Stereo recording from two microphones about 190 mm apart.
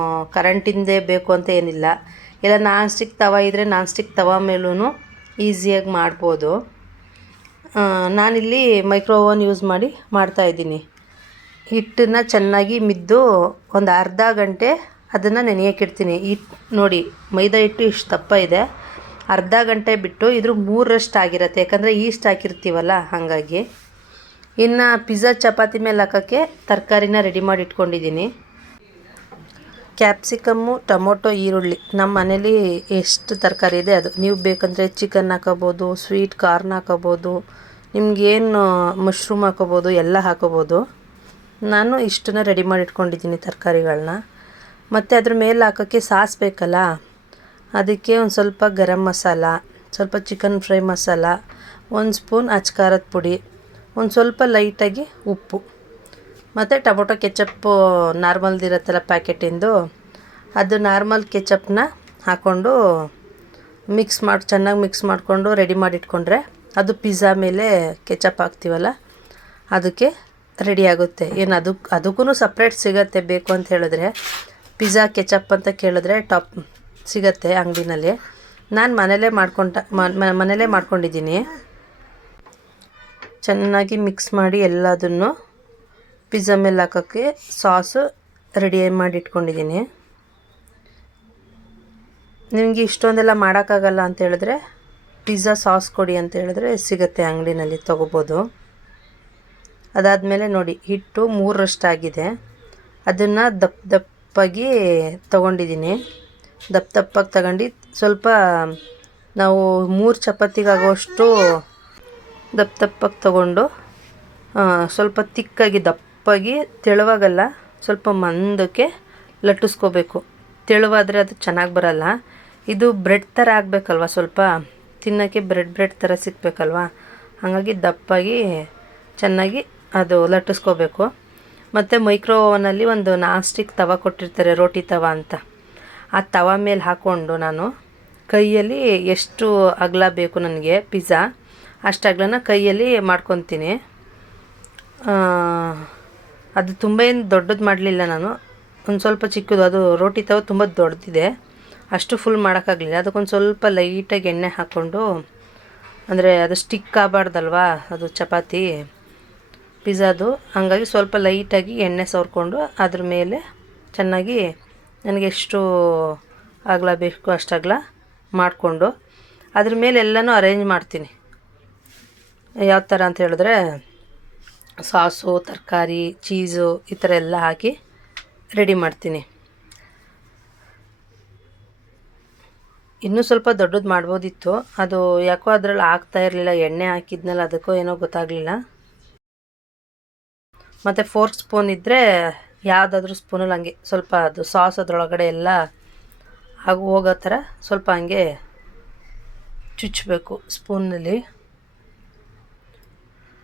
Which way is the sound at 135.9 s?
10° right (ahead or behind).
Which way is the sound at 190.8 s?
5° right (ahead or behind).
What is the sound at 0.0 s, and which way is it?
A woman's voice, 15° right (ahead or behind).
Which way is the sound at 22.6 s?
15° right (ahead or behind).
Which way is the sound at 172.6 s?
10° right (ahead or behind).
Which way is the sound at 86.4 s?
10° right (ahead or behind).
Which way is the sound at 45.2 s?
15° right (ahead or behind).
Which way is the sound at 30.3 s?
15° right (ahead or behind).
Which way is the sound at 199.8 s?
5° right (ahead or behind).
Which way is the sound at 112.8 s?
5° right (ahead or behind).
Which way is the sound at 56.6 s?
20° right (ahead or behind).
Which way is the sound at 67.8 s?
15° right (ahead or behind).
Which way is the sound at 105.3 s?
10° right (ahead or behind).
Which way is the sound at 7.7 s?
15° right (ahead or behind).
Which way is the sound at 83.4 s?
10° right (ahead or behind).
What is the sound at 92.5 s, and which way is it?
Speech, 10° right (ahead or behind).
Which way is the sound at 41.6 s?
15° right (ahead or behind).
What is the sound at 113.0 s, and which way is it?
Speech, 10° right (ahead or behind).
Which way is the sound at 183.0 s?
5° right (ahead or behind).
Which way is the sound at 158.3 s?
5° right (ahead or behind).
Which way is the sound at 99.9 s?
10° right (ahead or behind).